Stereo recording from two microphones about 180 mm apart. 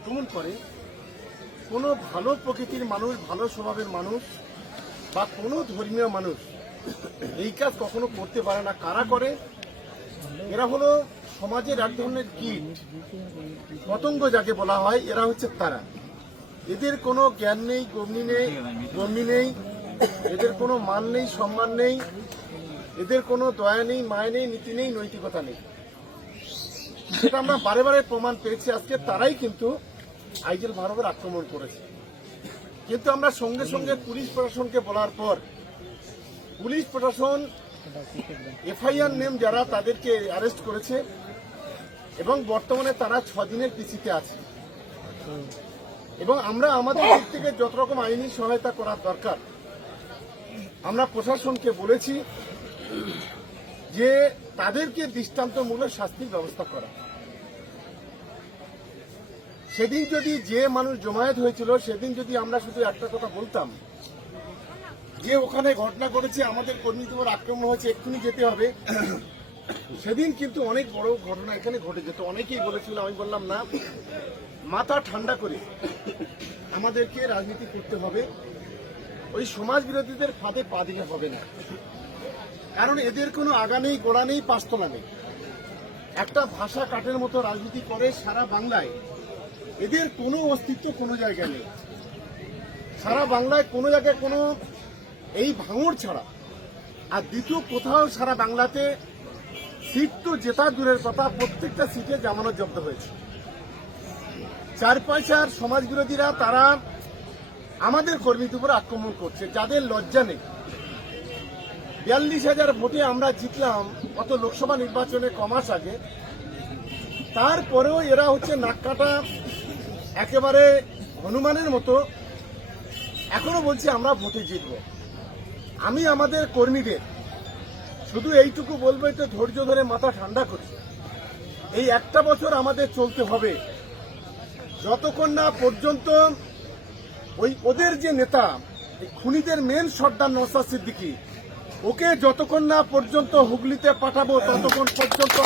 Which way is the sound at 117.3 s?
15° right (ahead or behind).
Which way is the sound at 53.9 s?
10° right (ahead or behind).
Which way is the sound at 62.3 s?
10° right (ahead or behind).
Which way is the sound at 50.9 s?
5° right (ahead or behind).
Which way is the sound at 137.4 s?
15° right (ahead or behind).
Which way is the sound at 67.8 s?
60° right (ahead or behind).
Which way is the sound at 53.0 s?
35° right (ahead or behind).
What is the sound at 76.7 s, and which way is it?
Speech, 45° left (ahead or behind).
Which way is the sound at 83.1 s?
75° right (ahead or behind).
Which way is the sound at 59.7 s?
5° right (ahead or behind).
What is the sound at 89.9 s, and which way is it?
Speech, 45° left (ahead or behind).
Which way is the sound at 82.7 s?
75° right (ahead or behind).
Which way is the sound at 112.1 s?
10° right (ahead or behind).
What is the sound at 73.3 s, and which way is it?
A man's voice, 25° right (ahead or behind).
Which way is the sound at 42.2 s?
Centre (ahead or behind).